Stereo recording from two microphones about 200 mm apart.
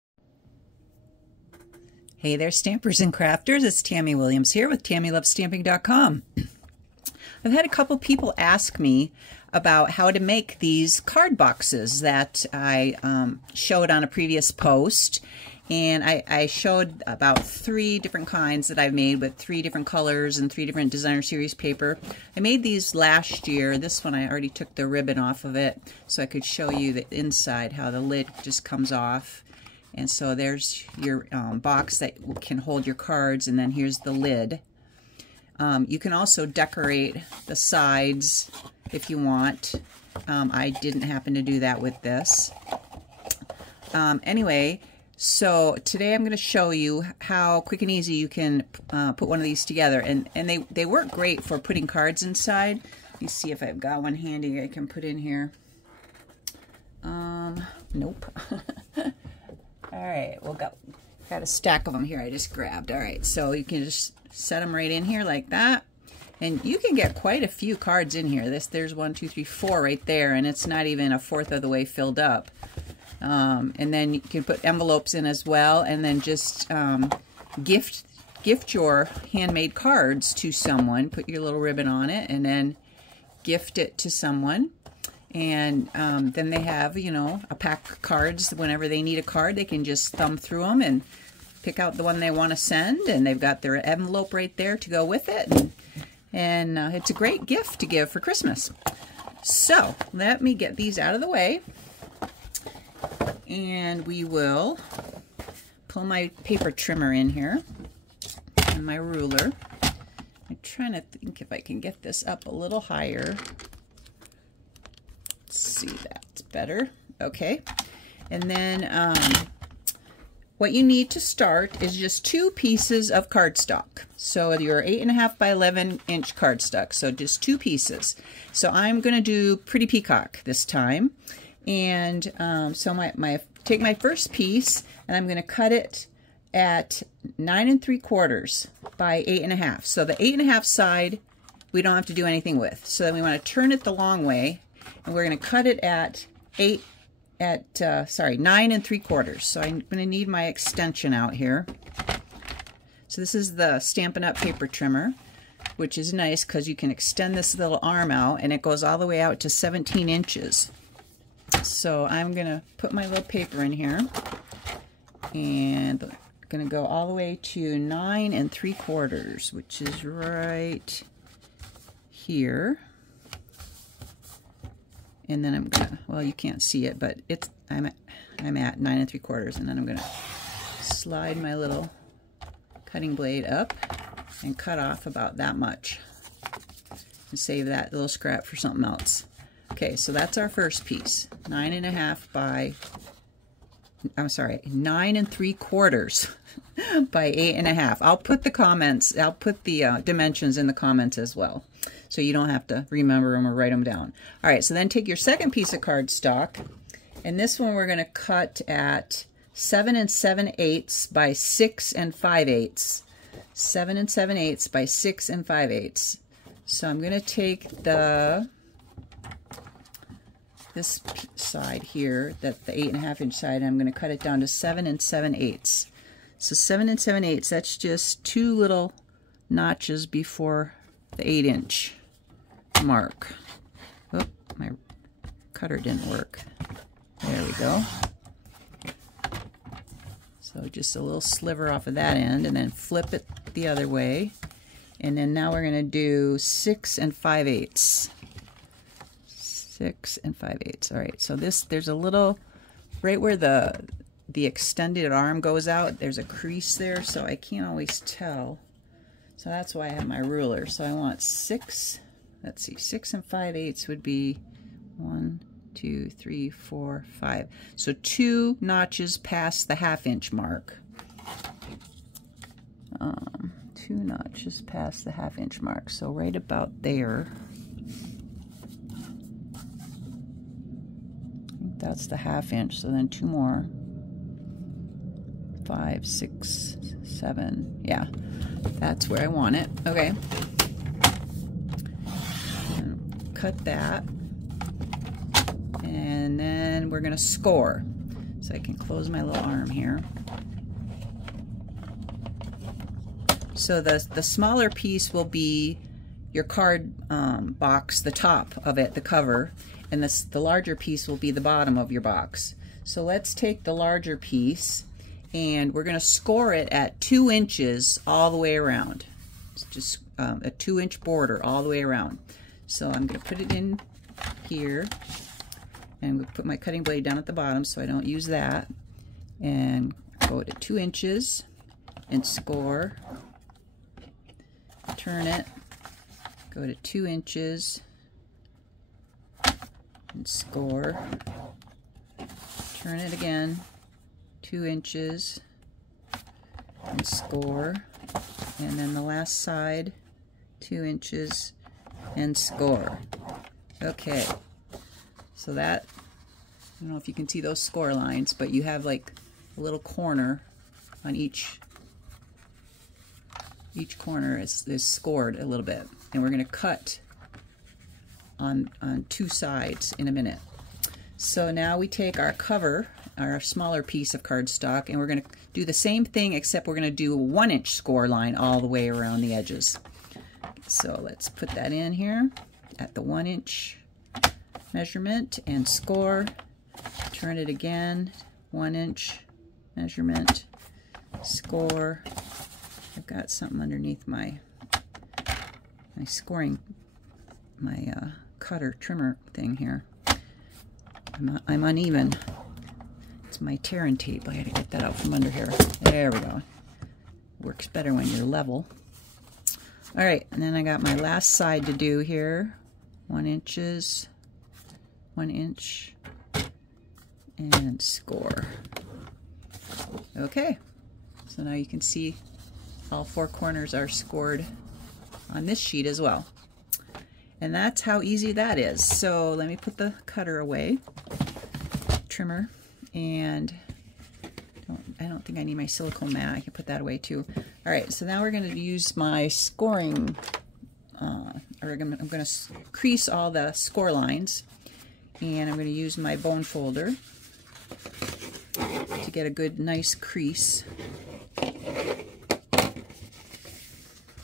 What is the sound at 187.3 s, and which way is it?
Speech, 45° left (ahead or behind).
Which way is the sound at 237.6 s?
45° left (ahead or behind).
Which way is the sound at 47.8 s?
45° left (ahead or behind).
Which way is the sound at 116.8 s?
40° left (ahead or behind).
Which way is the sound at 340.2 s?
50° left (ahead or behind).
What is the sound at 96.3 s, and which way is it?
Speech, 45° left (ahead or behind).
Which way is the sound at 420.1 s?
50° left (ahead or behind).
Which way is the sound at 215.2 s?
45° left (ahead or behind).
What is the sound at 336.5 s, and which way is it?
Speech, 45° left (ahead or behind).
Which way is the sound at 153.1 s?
45° left (ahead or behind).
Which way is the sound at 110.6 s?
45° left (ahead or behind).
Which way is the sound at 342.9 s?
45° left (ahead or behind).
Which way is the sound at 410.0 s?
45° left (ahead or behind).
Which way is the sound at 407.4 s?
45° left (ahead or behind).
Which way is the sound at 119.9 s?
40° left (ahead or behind).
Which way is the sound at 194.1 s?
50° left (ahead or behind).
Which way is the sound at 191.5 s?
45° left (ahead or behind).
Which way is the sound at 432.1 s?
55° left (ahead or behind).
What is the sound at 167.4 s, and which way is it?
Speech, 35° left (ahead or behind).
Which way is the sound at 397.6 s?
50° left (ahead or behind).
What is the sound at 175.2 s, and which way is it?
Speech, 45° left (ahead or behind).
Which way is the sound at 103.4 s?
55° left (ahead or behind).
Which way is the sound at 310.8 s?
45° left (ahead or behind).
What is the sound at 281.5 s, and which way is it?
Speech, 35° left (ahead or behind).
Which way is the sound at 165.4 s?
40° left (ahead or behind).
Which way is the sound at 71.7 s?
45° left (ahead or behind).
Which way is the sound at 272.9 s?
20° left (ahead or behind).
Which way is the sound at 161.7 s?
45° left (ahead or behind).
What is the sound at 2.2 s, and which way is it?
Speech, 40° left (ahead or behind).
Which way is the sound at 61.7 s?
45° left (ahead or behind).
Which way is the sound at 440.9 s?
40° left (ahead or behind).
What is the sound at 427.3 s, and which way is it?
Speech, 50° left (ahead or behind).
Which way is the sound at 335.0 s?
45° left (ahead or behind).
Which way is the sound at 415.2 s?
50° left (ahead or behind).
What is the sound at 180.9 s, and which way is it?
Speech, 45° left (ahead or behind).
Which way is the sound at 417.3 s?
50° left (ahead or behind).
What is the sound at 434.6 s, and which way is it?
Speech, 50° left (ahead or behind).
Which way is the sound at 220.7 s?
45° left (ahead or behind).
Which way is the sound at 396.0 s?
50° left (ahead or behind).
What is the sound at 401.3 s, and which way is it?
Speech, 45° left (ahead or behind).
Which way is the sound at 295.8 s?
45° left (ahead or behind).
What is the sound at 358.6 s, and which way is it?
Speech, 45° left (ahead or behind).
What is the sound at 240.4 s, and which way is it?
Speech, 40° left (ahead or behind).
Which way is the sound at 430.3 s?
50° left (ahead or behind).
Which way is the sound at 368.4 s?
45° left (ahead or behind).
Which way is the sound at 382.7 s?
45° left (ahead or behind).